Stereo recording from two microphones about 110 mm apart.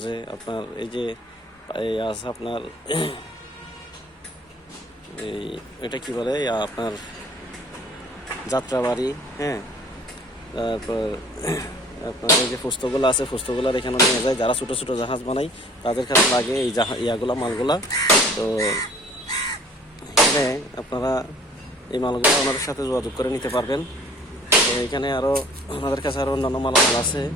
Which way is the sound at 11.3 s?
30° left (ahead or behind).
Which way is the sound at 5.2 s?
50° left (ahead or behind).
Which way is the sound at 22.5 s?
30° left (ahead or behind).